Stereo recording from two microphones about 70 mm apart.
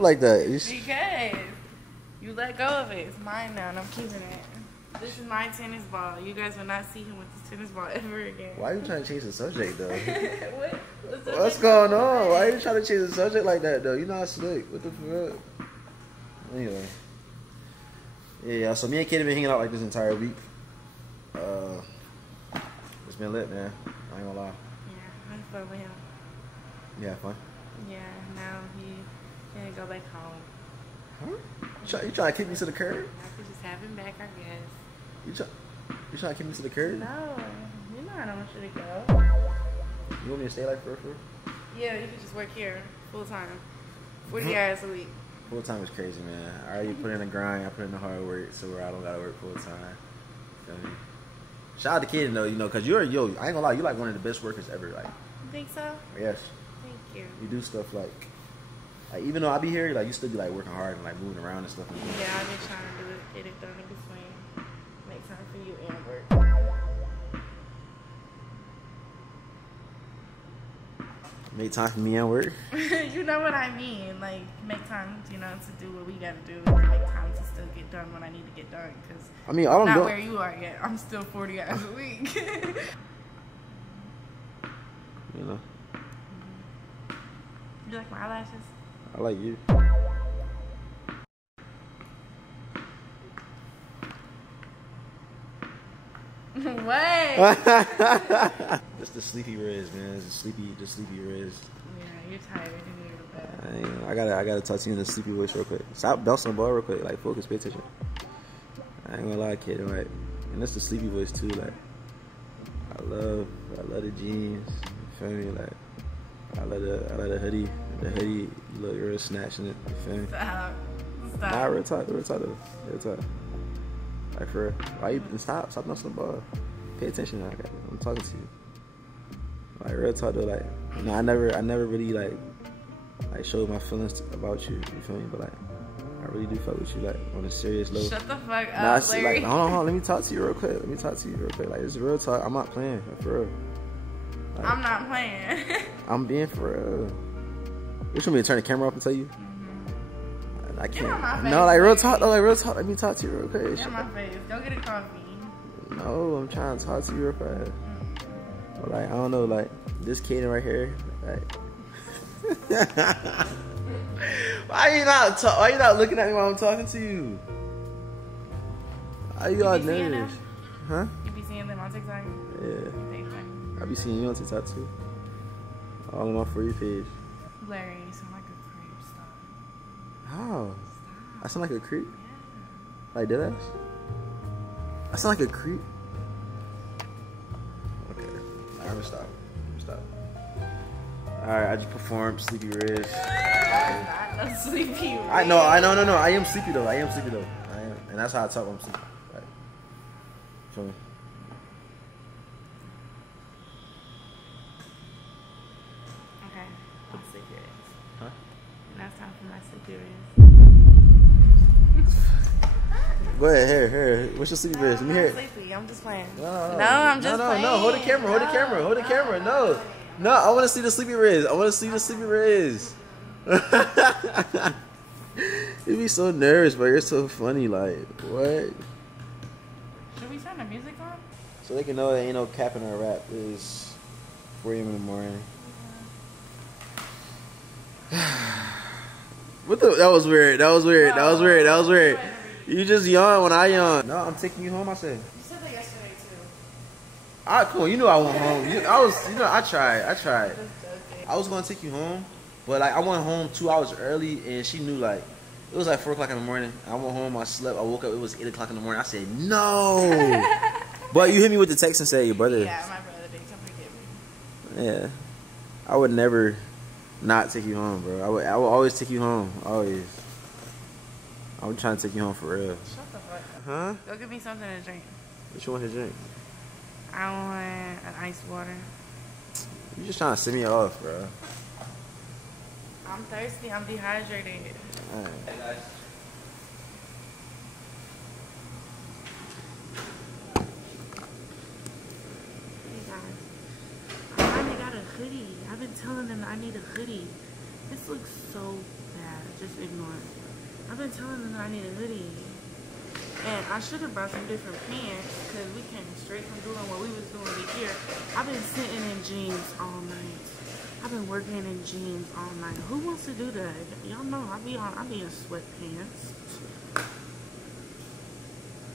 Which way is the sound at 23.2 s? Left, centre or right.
Centre.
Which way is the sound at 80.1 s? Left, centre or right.
Centre.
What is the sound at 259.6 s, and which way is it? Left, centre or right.
Speech, right.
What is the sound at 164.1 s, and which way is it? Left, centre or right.
Speech, centre.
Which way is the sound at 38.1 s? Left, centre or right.
Centre.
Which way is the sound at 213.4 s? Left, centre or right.
Right.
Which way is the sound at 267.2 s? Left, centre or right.
Right.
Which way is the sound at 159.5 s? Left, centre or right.
Right.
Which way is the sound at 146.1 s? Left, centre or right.
Right.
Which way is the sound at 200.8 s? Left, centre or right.
Centre.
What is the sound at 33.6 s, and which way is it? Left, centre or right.
Speech, centre.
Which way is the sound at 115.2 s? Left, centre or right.
Centre.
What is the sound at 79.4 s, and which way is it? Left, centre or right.
Speech, centre.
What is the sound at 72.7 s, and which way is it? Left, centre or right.
A woman's voice, centre.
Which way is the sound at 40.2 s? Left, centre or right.
Right.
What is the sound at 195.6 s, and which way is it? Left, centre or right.
Speech, centre.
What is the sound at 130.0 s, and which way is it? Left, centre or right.
Speech, right.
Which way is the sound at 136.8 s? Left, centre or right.
Right.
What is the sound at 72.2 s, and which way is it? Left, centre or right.
Speech, right.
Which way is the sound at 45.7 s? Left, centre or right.
Right.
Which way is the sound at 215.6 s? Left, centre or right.
Left.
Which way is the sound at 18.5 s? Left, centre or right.
Right.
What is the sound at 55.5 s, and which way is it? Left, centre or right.
Speech, centre.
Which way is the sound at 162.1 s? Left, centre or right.
Right.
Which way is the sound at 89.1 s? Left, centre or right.
Right.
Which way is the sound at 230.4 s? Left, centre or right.
Centre.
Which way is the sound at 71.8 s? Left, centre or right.
Right.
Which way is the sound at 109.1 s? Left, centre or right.
Right.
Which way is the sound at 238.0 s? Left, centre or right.
Centre.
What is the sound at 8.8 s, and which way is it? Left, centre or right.
Speech, right.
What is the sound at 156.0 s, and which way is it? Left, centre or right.
Speech, centre.